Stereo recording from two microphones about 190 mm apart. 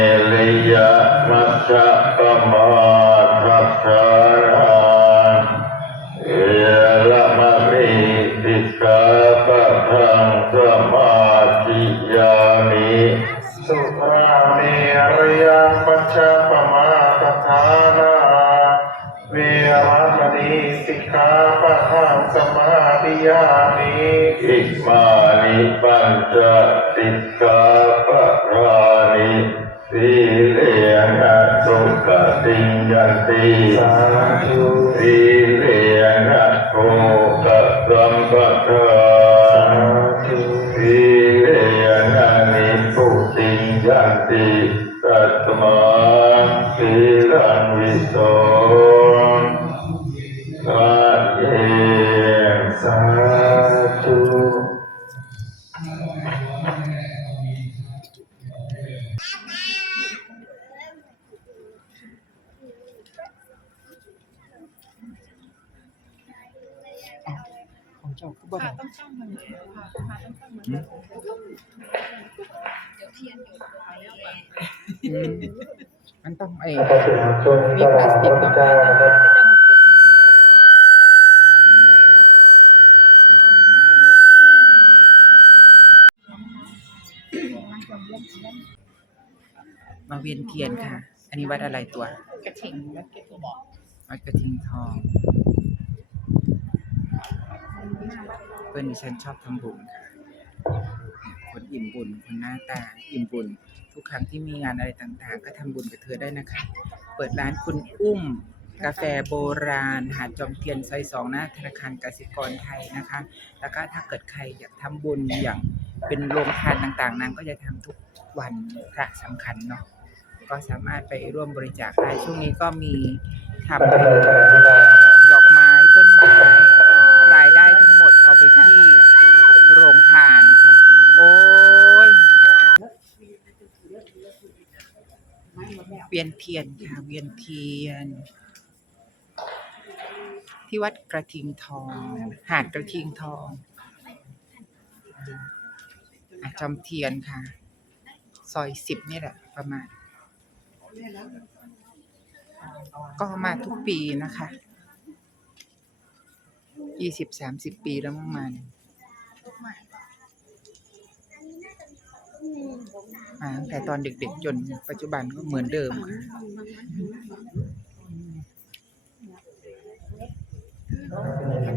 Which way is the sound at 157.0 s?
Centre (ahead or behind).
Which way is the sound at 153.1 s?
Centre (ahead or behind).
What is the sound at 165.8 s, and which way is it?
Speech, 65° left (ahead or behind).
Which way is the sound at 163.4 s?
Centre (ahead or behind).